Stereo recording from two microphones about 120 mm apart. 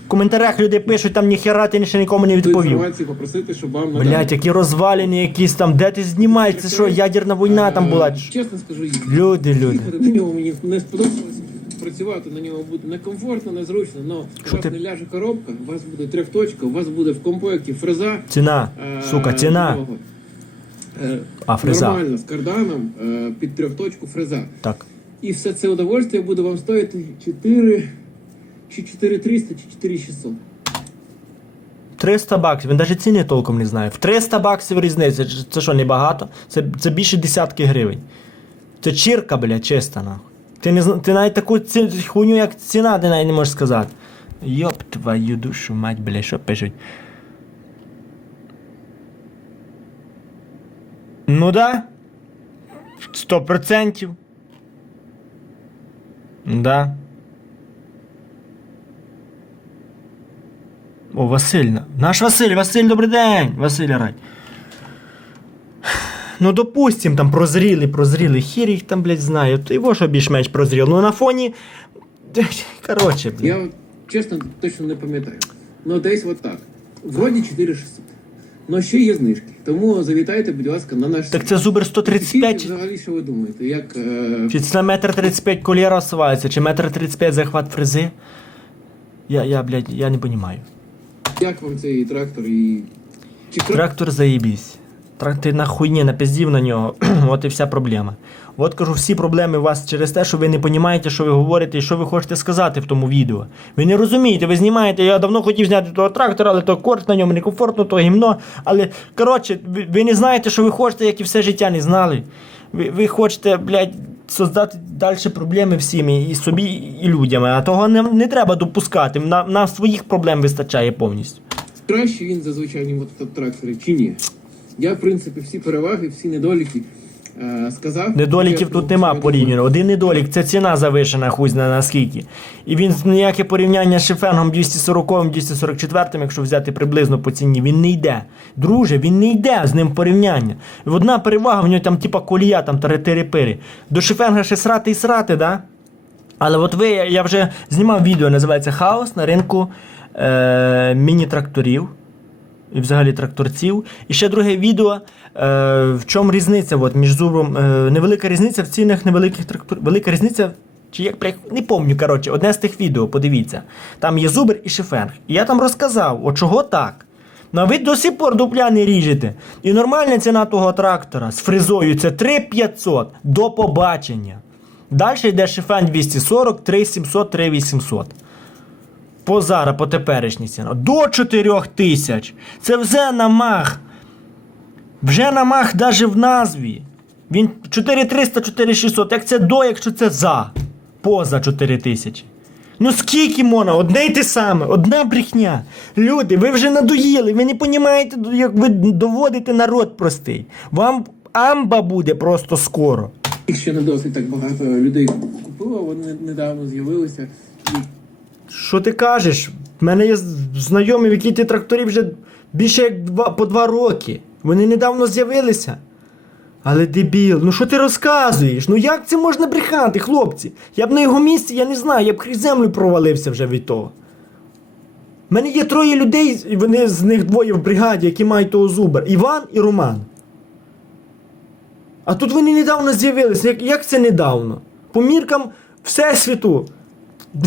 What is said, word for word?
В коментарях люди пишуть, там ніхера ти ще нікому не відповів. Попросити, щоб вам блять, які розвалені якісь там, де ти знімаєш, це що, ядерна війна там була? Чесно скажу, люди, люди. На нього мені не сподобалось. Працювати на ньому буде некомфортно, незручно, але у вас ти... не ляже коробка, у вас буде трьохточка, у вас буде в комплекті фреза. Ціна, е сука, ціна. Е а, фреза. Нормально, з карданом, е під трьохточку фреза. Так. І все це удовольствие буде вам стоїти чотири, чи чотири триста, чи чотири шістсот. триста баксів, він навіть ціни толком не знає. В триста баксів різниця, це що, небагато? Це, це більше десятки гривень. Це чірка, блядь, чиста, нахуй. Ти, не, ти навіть таку ці, хуйню, як ціна, ти навіть не можеш сказати. Йоп твою душу, мать, бля, що пишуть? Ну да. Сто процентів. Да. О, Василь. Наш Василь, Василь, добрий день. Василь, рай. Ну, допустим, там прозріли, прозріли, хір їх там, блядь, знає. То його що більш-менш прозріл. Ну, на фоні... Короче, блядь. Я, чесно, точно не пам'ятаю. Ну, десь от так. Вроді чотири шістсот. Ну, ще є знижки. Тому завітайте, будь ласка, на наш... Так це Зубр сто тридцять п'ять? Взагалі, що ви думаєте? Як... Е... Чи це метр тридцять п'ять кольєра освається, чи метр тридцять п'ять захват фрези? Я, я, блядь, я не розумію. Як вам цей трактор і... Чи... Трактор заєбісь. Ти на хуйні напиздів на нього, от і вся проблема. От кажу, всі проблеми у вас через те, що ви не розумієте, що ви говорите і що ви хочете сказати в тому відео. Ви не розумієте, ви знімаєте, я давно хотів зняти того трактора, але то корт на ньому некомфортно, то гімно. Але, коротше, ви, ви не знаєте, що ви хочете, як і все життя не знали. Ви, ви хочете, блядь, создати далі проблеми всім, і собі, і людям. А того не, не треба допускати, нам, нам своїх проблем вистачає повністю. Краще він за звичайні трактори чи ні? Я, в принципі, всі переваги, всі недоліки е, сказав. Недоліків тут нема порівняно. Один недолік – це ціна завишена, хуй знає наскільки. І він ніяке порівняння з Шифенгом двісті сороком, двісті сорок четвертим, якщо взяти приблизно по ціні, він не йде. Друже, він не йде з ним порівняння. Одна перевага, в нього там типа колія, там тари-тири-пири. До Шифенга ще срати і срати, да? Але от ви, я вже знімав відео, називається «Хаос на ринку е, міні-тракторів». І взагалі тракторців. І ще друге відео, е, в чому різниця от, між Зубром, е, невелика різниця в цінах невеликих тракторів. Велика різниця, чи як, не пам'ятаю, коротше, одне з тих відео, подивіться. Там є Зубр і Шифенг. І я там розказав, от чого так. Ну а ви до сих пор дупля не ріжете. І нормальна ціна того трактора з фрезою це три п'ятсот. До побачення. Далі йде Шифенг двісті сорок, три сімсот, три вісімсот. По зараз, по теперішній ціна. До чотирьох тисяч. Це вже намах. Вже намах навіть в назві. Він чотири триста, чотири шістсот. Як це до, якщо це за. Поза чотири тисячі. Ну скільки можна? Одне й те саме. Одна брехня. Люди, ви вже надоїли. Ви не розумієте, як ви доводите народ простий. Вам амба буде просто скоро. Ще не досить так багато людей купило. Вони недавно з'явилися. Що ти кажеш? В мене є знайомі, в які ті тракторі вже більше як два, по два роки. Вони недавно з'явилися. Але дебіл, ну що ти розказуєш? Ну як це можна брехати, хлопці? Я б на його місці, я не знаю, я б крізь землю провалився вже від того. У мене є троє людей, і вони з них двоє в бригаді, які мають того Зубра. Іван і Роман. А тут вони недавно з'явилися. Як, як це недавно? По міркам Всесвіту.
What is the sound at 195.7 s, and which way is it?
Speech, 30° left (ahead or behind).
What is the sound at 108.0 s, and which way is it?
Speech, 10° left (ahead or behind).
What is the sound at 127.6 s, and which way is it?
Speech, 20° left (ahead or behind).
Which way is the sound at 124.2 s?
20° left (ahead or behind).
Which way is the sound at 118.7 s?
5° left (ahead or behind).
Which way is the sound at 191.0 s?
15° left (ahead or behind).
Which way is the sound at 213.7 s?
25° left (ahead or behind).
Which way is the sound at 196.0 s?
10° left (ahead or behind).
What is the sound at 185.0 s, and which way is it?
Speech, 10° left (ahead or behind).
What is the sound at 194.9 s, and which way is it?
Speech, 75° left (ahead or behind).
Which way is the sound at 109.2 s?
5° left (ahead or behind).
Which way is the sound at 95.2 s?
10° left (ahead or behind).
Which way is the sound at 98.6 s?
25° left (ahead or behind).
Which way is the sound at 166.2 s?
15° left (ahead or behind).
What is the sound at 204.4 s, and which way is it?
Speech, 35° right (ahead or behind).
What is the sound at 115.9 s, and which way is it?
Speech, 15° left (ahead or behind).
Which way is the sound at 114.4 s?
20° left (ahead or behind).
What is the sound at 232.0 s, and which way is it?
A man's voice, 30° left (ahead or behind).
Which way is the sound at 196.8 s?
30° left (ahead or behind).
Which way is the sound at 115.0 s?
40° left (ahead or behind).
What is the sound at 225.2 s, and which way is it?
A man's voice, 25° left (ahead or behind).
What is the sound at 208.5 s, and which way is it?
Speech, 20° left (ahead or behind).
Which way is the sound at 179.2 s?
10° left (ahead or behind).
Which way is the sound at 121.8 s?
50° right (ahead or behind).